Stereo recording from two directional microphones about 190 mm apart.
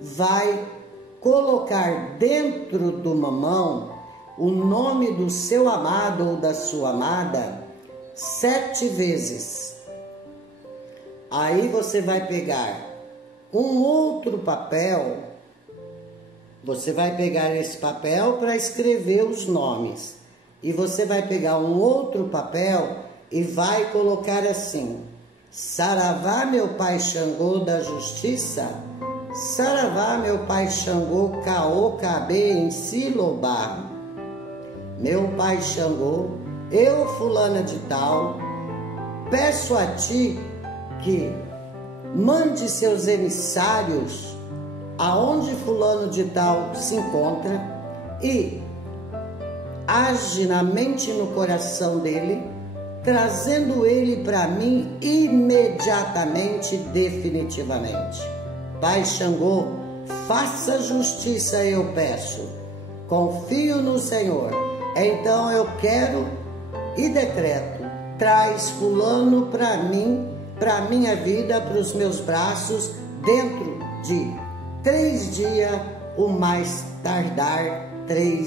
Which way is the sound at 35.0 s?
20° left (ahead or behind).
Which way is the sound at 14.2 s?
20° left (ahead or behind).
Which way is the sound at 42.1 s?
15° left (ahead or behind).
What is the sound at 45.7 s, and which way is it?
Speech, 15° left (ahead or behind).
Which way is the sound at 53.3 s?
20° left (ahead or behind).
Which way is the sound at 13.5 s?
40° left (ahead or behind).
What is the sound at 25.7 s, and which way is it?
Speech, 20° left (ahead or behind).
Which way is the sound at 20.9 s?
20° left (ahead or behind).